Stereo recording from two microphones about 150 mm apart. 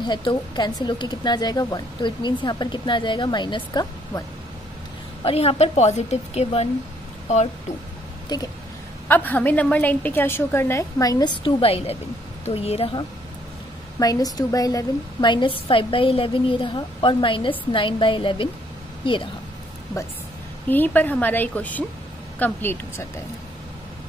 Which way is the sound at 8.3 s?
25° left (ahead or behind).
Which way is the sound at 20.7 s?
10° left (ahead or behind).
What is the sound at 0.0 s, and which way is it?
Speech, 35° left (ahead or behind).